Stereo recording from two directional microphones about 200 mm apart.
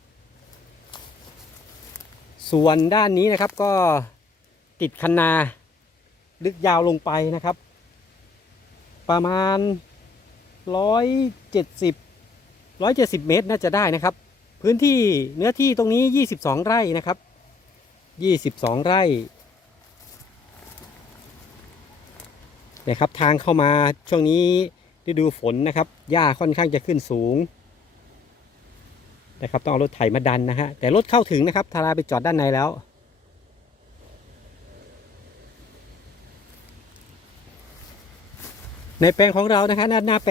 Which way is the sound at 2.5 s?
20° left (ahead or behind).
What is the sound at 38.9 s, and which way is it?
Speech, 20° left (ahead or behind).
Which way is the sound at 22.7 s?
25° left (ahead or behind).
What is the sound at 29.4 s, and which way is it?
Speech, 35° left (ahead or behind).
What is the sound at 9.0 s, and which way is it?
Speech, 20° left (ahead or behind).